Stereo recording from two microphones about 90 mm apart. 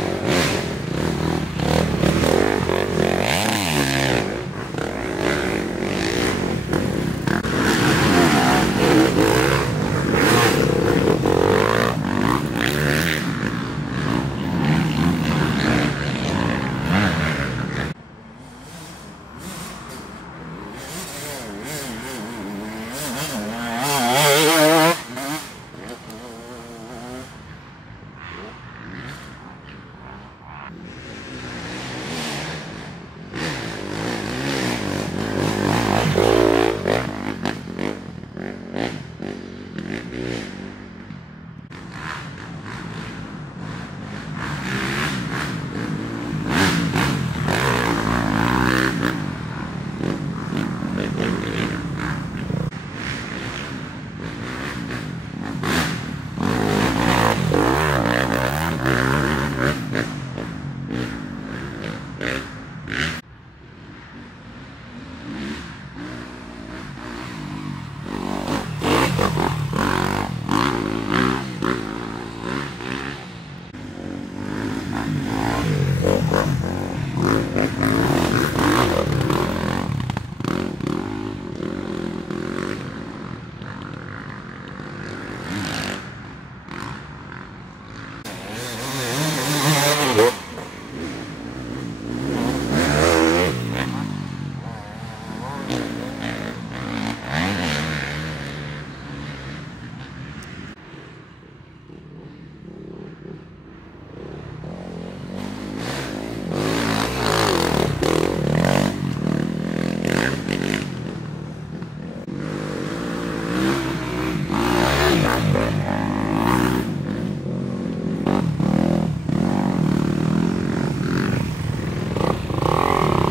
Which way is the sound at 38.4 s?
Centre (ahead or behind).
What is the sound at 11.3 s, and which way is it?
Vehicle, 15° right (ahead or behind).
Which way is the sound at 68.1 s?
Centre (ahead or behind).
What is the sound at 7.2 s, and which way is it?
Vehicle, 5° left (ahead or behind).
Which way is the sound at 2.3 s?
15° right (ahead or behind).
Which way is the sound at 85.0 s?
Centre (ahead or behind).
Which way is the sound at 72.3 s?
Centre (ahead or behind).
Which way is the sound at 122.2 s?
15° right (ahead or behind).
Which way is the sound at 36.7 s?
Centre (ahead or behind).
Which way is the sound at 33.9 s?
Centre (ahead or behind).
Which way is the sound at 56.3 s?
Centre (ahead or behind).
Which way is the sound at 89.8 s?
15° right (ahead or behind).